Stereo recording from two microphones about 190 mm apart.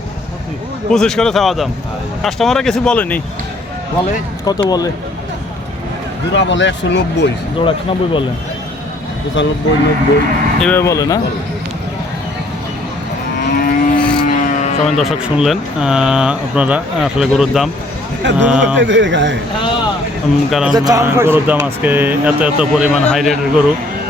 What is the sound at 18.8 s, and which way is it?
Speech, 70° right (ahead or behind).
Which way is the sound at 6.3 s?
75° left (ahead or behind).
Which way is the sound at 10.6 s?
10° left (ahead or behind).